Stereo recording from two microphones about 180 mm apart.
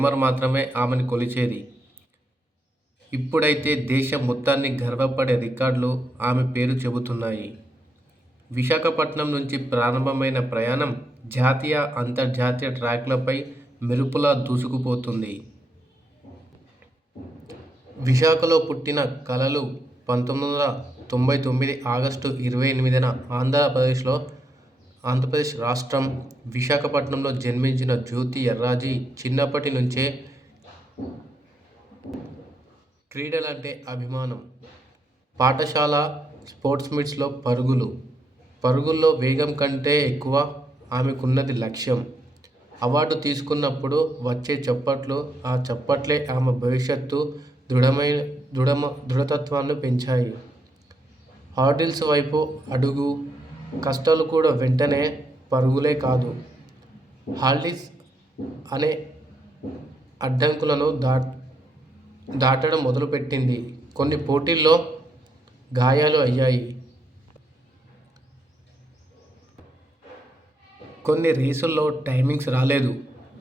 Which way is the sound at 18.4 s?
15° right (ahead or behind).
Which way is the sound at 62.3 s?
20° right (ahead or behind).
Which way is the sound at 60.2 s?
20° right (ahead or behind).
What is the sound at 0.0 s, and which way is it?
A man's voice, 10° right (ahead or behind).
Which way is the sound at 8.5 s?
10° right (ahead or behind).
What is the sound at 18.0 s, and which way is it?
A man's voice, 15° right (ahead or behind).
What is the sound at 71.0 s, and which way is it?
A man's voice, 15° right (ahead or behind).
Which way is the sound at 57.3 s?
20° right (ahead or behind).